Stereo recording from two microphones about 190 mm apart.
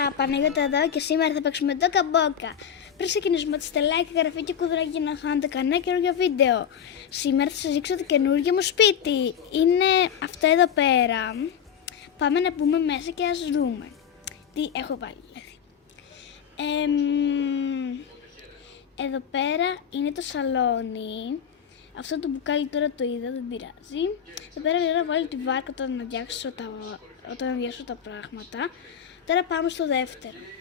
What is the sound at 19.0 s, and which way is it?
A woman's voice, 70° left (ahead or behind).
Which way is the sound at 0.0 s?
60° left (ahead or behind).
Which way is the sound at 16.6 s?
70° left (ahead or behind).